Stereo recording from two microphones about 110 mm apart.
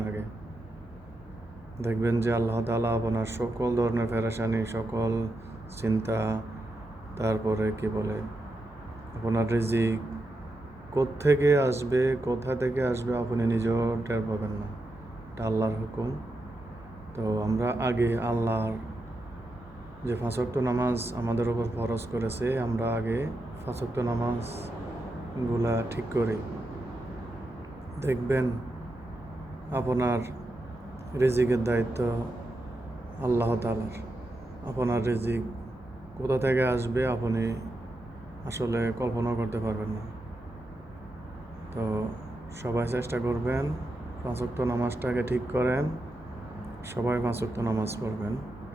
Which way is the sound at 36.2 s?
20° right (ahead or behind).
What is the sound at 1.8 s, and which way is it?
A man's voice, 25° right (ahead or behind).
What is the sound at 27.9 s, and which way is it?
A man's voice, 25° right (ahead or behind).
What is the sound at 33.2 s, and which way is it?
Speech, 20° right (ahead or behind).